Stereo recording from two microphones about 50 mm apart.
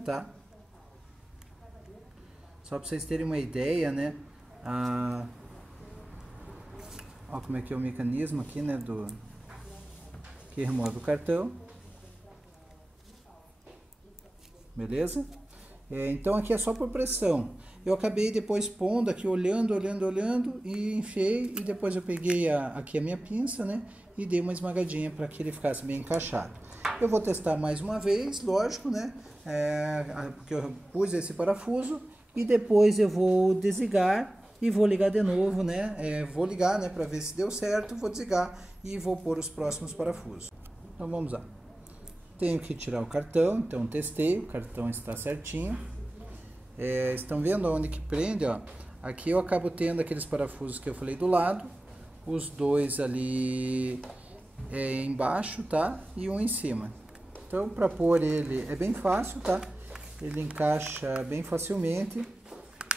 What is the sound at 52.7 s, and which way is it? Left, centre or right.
Speech, right.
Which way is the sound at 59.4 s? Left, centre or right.
Centre.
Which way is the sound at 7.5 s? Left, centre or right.
Right.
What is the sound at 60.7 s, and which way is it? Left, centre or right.
Speech, right.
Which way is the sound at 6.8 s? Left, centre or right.
Centre.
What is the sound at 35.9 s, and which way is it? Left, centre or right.
Speech, right.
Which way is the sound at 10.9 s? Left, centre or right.
Right.